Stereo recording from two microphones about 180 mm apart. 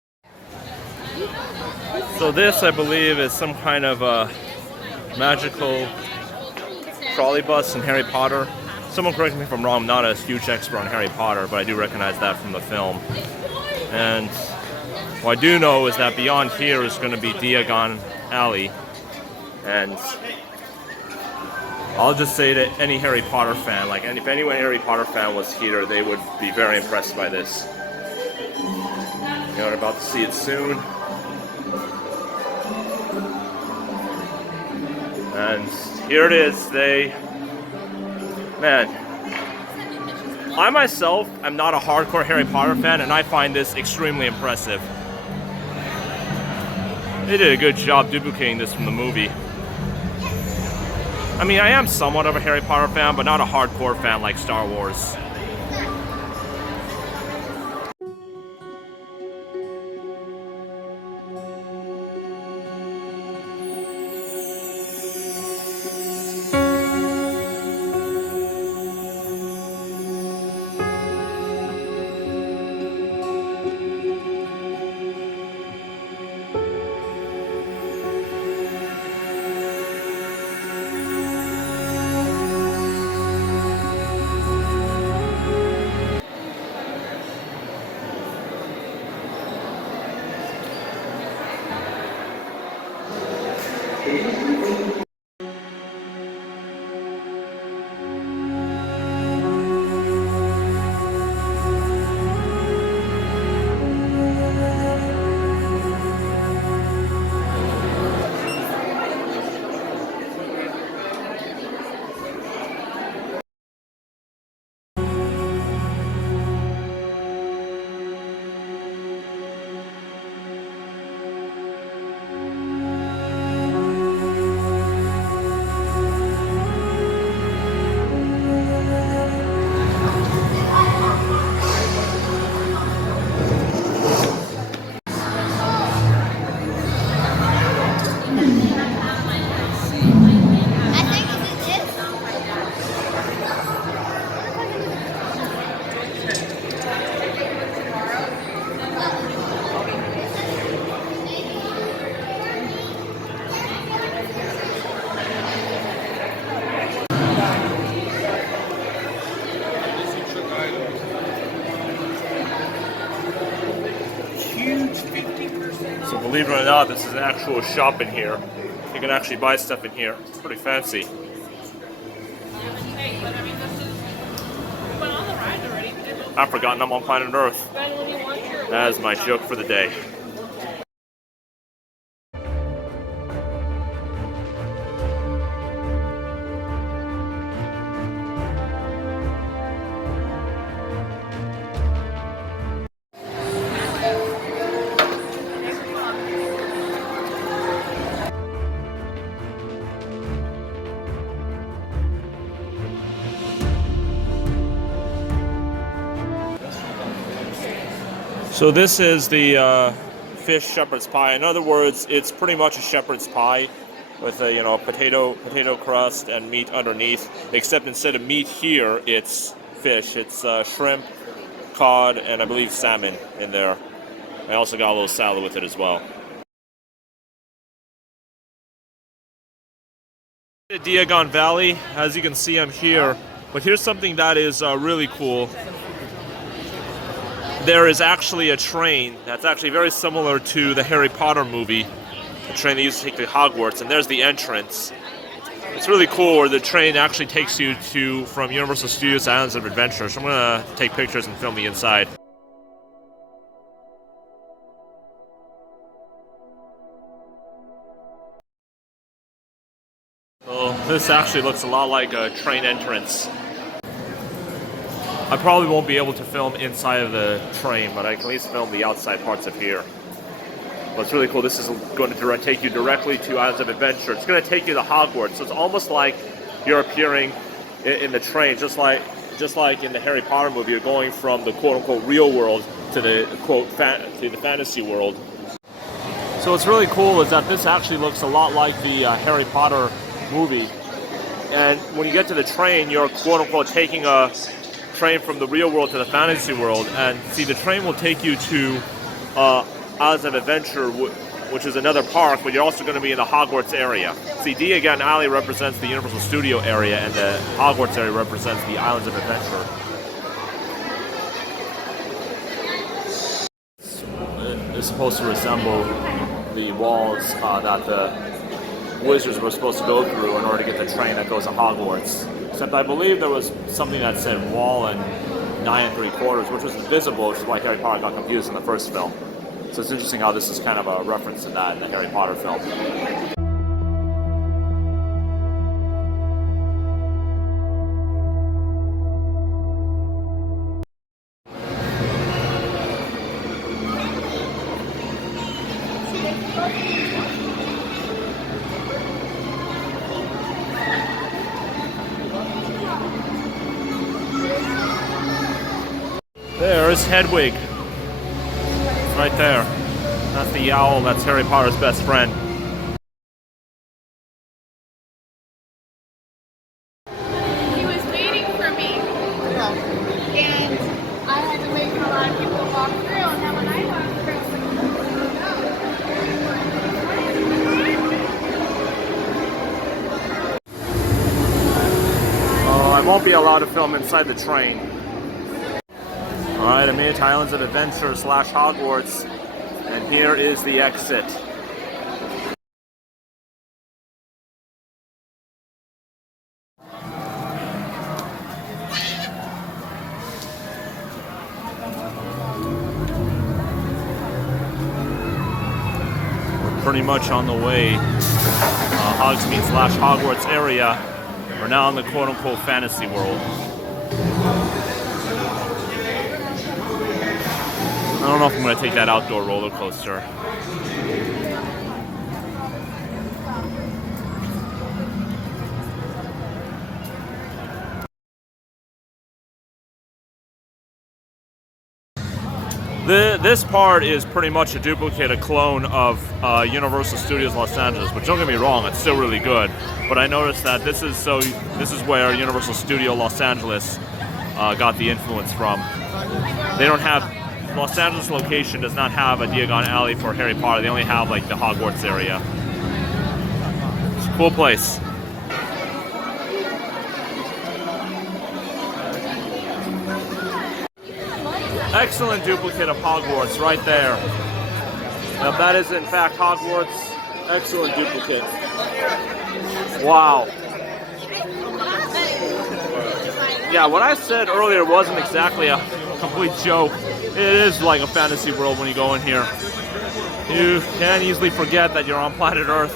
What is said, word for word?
So this, I believe, is some kind of a magical trolley bus in Harry Potter. Someone correct me if I'm wrong, I'm not a huge expert on Harry Potter, but I do recognize that from the film. And what I do know is that beyond here is going to be Diagon Alley. And I'll just say that any Harry Potter fan, like if anyone Harry Potter fan was here, they would be very impressed by this. You know, we're about to see it soon. And here it is. They, man, I myself am not a hardcore Harry Potter fan, and I find this extremely impressive. They did a good job duplicating this from the movie. I mean, I am somewhat of a Harry Potter fan, but not a hardcore fan like Star Wars. Believe it or not, this is an actual shop in here. You can actually buy stuff in here. It's pretty fancy. I've forgotten I'm on planet Earth. That is my joke for the day. So this is the uh, fish shepherd's pie. In other words, it's pretty much a shepherd's pie with a you know potato potato crust and meat underneath. Except instead of meat here, it's fish. It's uh, shrimp, cod, and I believe salmon in there. I also got a little salad with it as well. Diagon Valley, as you can see, I'm here. But here's something that is uh, really cool. There is actually a train that's actually very similar to the Harry Potter movie, the train they used to take to Hogwarts, and there's the entrance. It's really cool where the train actually takes you to from Universal Studios Islands of Adventure. So I'm going to take pictures and film the inside. So this actually looks a lot like a train entrance. I probably won't be able to film inside of the train, but I can at least film the outside parts of here. But it's really cool. This is going to take you directly to Islands of Adventure. It's going to take you to Hogwarts, so it's almost like you're appearing in, in the train, just like just like in the Harry Potter movie. You're going from the quote-unquote real world to the quote fan, to the fantasy world. So what's really cool is that this actually looks a lot like the uh, Harry Potter movie. And when you get to the train, you're quote-unquote taking a train from the real world to the fantasy world. And see, the train will take you to uh, Islands of Adventure, which is another park, but you're also going to be in the Hogwarts area. See, D again, Ali represents the Universal Studio area, and the Hogwarts area represents the Islands of Adventure. It's supposed to resemble the walls uh, that the wizards were supposed to go through in order to get the train that goes to Hogwarts. Except I believe there was something that said wall and nine and three quarters, which was invisible, which is why Harry Potter got confused in the first film. So it's interesting how this is kind of a reference to that in the Harry Potter film. There's Hedwig, right there. That's the owl, that's Harry Potter's best friend. He was waiting for me, and I had to wait for a lot of people to walk through, and then when I walked through, oh, I won't be allowed to film inside the train. Alright, I made it to Islands of Adventure slash Hogwarts, and here is the exit. We're pretty much on the way, uh, Hogsmeade slash Hogwarts area. We're now in the quote-unquote fantasy world. I don't know if I'm going to take that outdoor roller coaster. The, this part is pretty much a duplicate, a clone of uh, Universal Studios Los Angeles, but don't get me wrong, it's still really good. But I noticed that this is so. This is where Universal Studio Los Angeles uh, got the influence from. They don't have. Los Angeles location does not have a Diagon Alley for Harry Potter. They only have like the Hogwarts area. It's a cool place. Excellent duplicate of Hogwarts right there. Now that is in fact Hogwarts. Excellent duplicate. Wow. Yeah, what I said earlier wasn't exactly a complete joke. It is like a fantasy world when you go in here. You can easily forget that you're on planet Earth.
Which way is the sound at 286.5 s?
20° right (ahead or behind).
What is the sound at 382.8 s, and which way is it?
Speech, 20° right (ahead or behind).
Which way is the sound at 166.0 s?
10° left (ahead or behind).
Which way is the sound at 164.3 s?
15° left (ahead or behind).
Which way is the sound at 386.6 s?
20° right (ahead or behind).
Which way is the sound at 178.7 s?
5° right (ahead or behind).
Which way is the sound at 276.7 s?
10° left (ahead or behind).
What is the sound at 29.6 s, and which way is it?
Speech, 15° left (ahead or behind).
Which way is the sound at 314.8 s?
25° right (ahead or behind).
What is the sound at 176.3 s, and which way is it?
Speech, 5° right (ahead or behind).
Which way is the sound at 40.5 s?
5° left (ahead or behind).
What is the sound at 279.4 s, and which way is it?
Speech, 25° left (ahead or behind).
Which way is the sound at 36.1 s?
Centre (ahead or behind).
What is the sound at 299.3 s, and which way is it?
Speech, 5° left (ahead or behind).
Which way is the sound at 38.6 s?
5° left (ahead or behind).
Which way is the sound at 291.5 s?
20° right (ahead or behind).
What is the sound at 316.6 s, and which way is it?
Speech, 25° right (ahead or behind).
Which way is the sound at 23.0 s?
15° left (ahead or behind).